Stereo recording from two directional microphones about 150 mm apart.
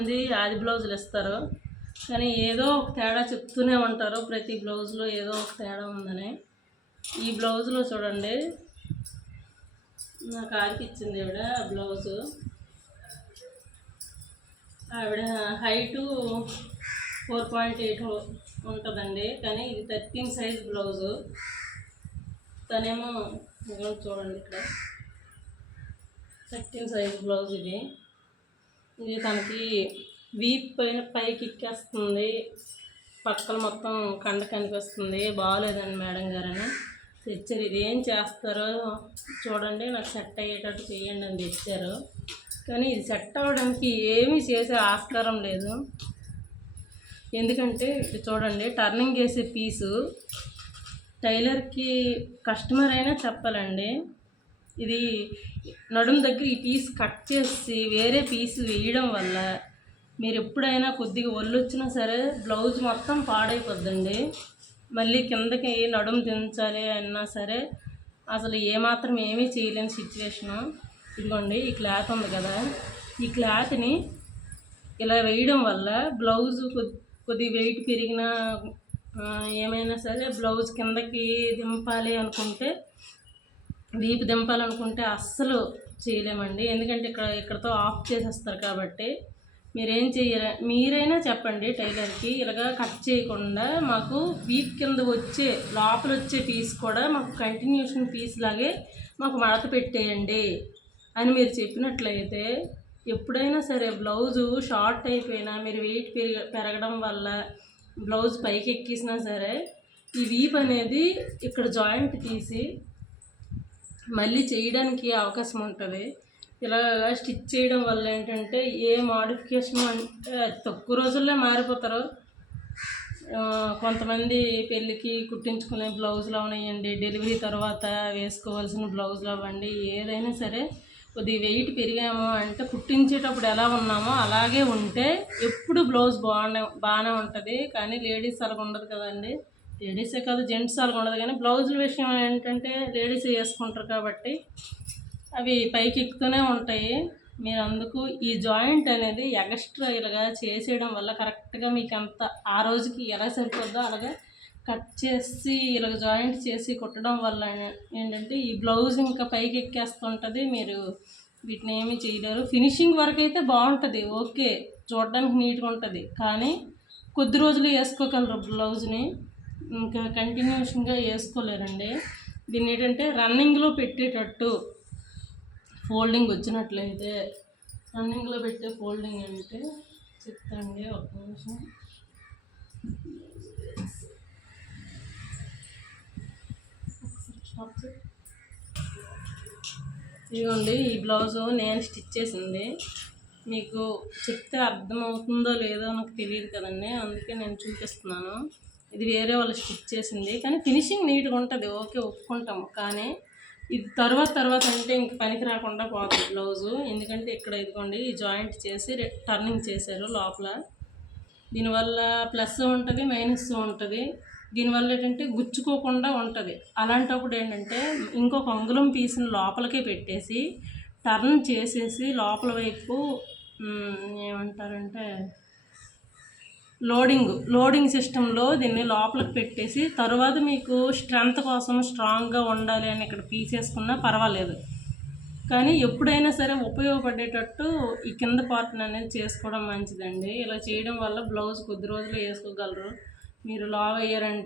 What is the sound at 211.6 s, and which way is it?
A woman's voice, 35° left (ahead or behind).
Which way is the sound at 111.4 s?
30° left (ahead or behind).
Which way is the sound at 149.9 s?
35° left (ahead or behind).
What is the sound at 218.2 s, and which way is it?
A woman's voice, 20° left (ahead or behind).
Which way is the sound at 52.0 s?
10° left (ahead or behind).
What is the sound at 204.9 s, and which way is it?
A woman's voice, 35° left (ahead or behind).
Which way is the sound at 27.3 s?
35° left (ahead or behind).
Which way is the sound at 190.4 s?
25° left (ahead or behind).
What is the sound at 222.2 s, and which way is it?
Speech, 15° left (ahead or behind).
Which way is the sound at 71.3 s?
20° left (ahead or behind).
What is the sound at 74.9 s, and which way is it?
Speech, 15° left (ahead or behind).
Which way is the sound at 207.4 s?
35° left (ahead or behind).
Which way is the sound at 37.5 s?
30° left (ahead or behind).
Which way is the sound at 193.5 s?
20° left (ahead or behind).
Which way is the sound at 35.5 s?
25° left (ahead or behind).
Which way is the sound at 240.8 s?
5° left (ahead or behind).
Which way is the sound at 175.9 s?
30° left (ahead or behind).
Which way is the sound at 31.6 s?
30° left (ahead or behind).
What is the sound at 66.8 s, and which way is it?
Speech, 15° left (ahead or behind).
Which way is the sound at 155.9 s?
25° left (ahead or behind).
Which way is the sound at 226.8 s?
10° left (ahead or behind).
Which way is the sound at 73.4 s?
20° left (ahead or behind).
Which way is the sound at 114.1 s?
20° left (ahead or behind).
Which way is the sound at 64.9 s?
10° left (ahead or behind).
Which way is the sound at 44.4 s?
20° left (ahead or behind).